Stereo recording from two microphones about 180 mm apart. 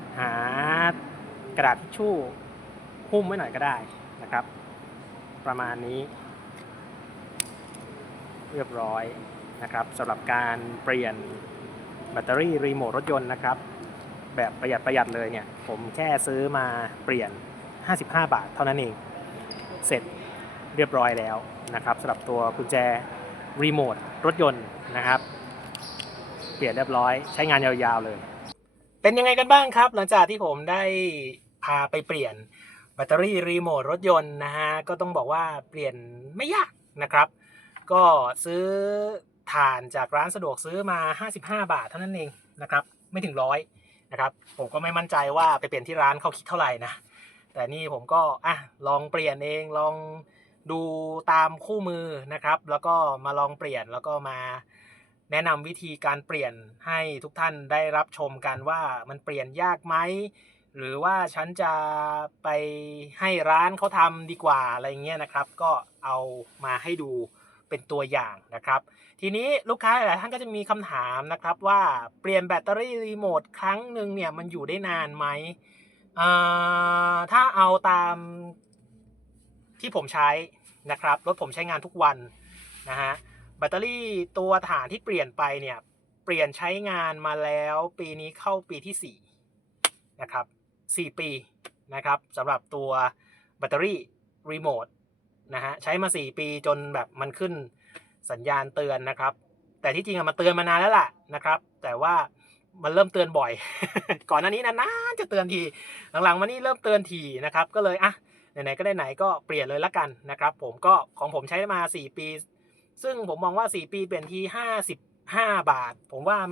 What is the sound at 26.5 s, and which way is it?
Speech, 10° left (ahead or behind).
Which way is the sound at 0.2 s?
15° left (ahead or behind).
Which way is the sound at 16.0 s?
15° left (ahead or behind).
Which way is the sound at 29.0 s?
5° right (ahead or behind).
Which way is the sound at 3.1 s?
Centre (ahead or behind).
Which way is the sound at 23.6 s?
10° left (ahead or behind).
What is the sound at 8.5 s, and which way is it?
Speech, 10° left (ahead or behind).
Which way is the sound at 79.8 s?
5° right (ahead or behind).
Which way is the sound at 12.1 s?
15° left (ahead or behind).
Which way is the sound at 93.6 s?
5° right (ahead or behind).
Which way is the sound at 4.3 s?
5° right (ahead or behind).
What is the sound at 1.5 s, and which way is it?
Speech, 10° left (ahead or behind).